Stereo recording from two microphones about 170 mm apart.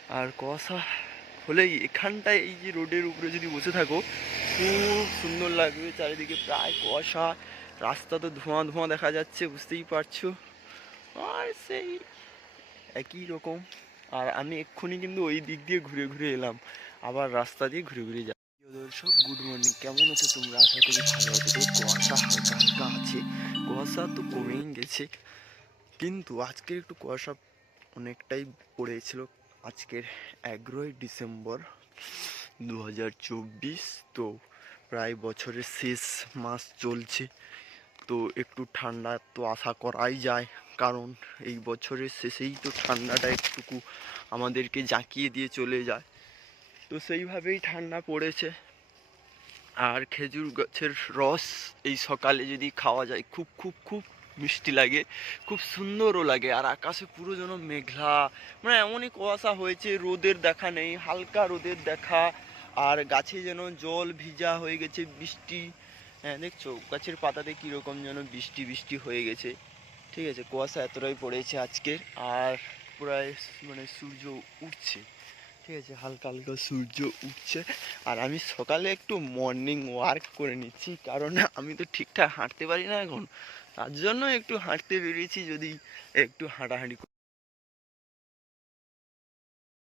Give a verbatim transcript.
আর কুয়াশা হলে এখানটায় এই যে রোডের উপরে যদি বসে থাকো খুব সুন্দর লাগবে। চারিদিকে প্রায় কুয়াশা, রাস্তা তো ধোঁয়া ধোঁয়া দেখা যাচ্ছে, বুঝতেই পারছো। আর সেই একই রকম। আর আমি এক্ষুনি কিন্তু ওই দিক দিয়ে ঘুরে ঘুরে এলাম, আবার রাস্তা দিয়ে ঘুরে ঘুরে যাই। দর্শক গুড মর্নিং, কেমন আছো তোমরা? আশা করি ভালো আছো। তো কুয়াশা হালকা হালকা আছে, কুয়াশা তো কমেই গেছে, কিন্তু আজকের একটু কুয়াশা অনেকটাই পড়েছিল। আজকের এগারোই ডিসেম্বর দু হাজার চব্বিশ, তো প্রায় বছরের শেষ মাস চলছে, তো একটু ঠান্ডা তো আশা করাই যায়, কারণ এই বছরের শেষেই তো ঠান্ডাটা একটুকু আমাদেরকে জাঁকিয়ে দিয়ে চলে যায়। তো সেইভাবেই ঠান্ডা পড়েছে। আর খেজুর গাছের রস এই সকালে যদি খাওয়া যায় খুব খুব খুব মিষ্টি লাগে, খুব সুন্দরও লাগে। আর আকাশে পুরো যেন মেঘলা, মানে এমনই কুয়াশা হয়েছে, রোদের দেখা নেই, হালকা রোদের দেখা। আর গাছে যেন জল ভিজা হয়ে গেছে, বৃষ্টি, হ্যাঁ দেখছো গাছের পাতাতে কীরকম যেন বৃষ্টি বৃষ্টি হয়ে গেছে। ঠিক আছে, কুয়াশা এতটাই পড়েছে আজকের। আর প্রায় মানে সূর্য উঠছে, ঠিক আছে, হালকা হালকা সূর্য উঠছে। আর আমি সকালে একটু মর্নিং ওয়ার্ক করে নিচ্ছি, কারণ আমি তো ঠিকঠাক হাঁটতে পারি না এখন, তার জন্য একটু হাঁটতে বেরিয়েছি, যদি একটু হাঁটাহাঁটি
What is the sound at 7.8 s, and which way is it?
Speech, 5° left (ahead or behind).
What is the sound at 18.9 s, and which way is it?
Speech, centre (ahead or behind).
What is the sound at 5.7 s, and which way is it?
Speech, 80° left.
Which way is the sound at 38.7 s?
10° left (ahead or behind).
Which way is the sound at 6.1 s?
90° left.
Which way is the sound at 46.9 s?
15° left (ahead or behind).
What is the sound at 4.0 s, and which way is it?
Speech, 70° left (ahead or behind).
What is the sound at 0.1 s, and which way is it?
Speech, 10° left (ahead or behind).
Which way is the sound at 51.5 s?
Centre (ahead or behind).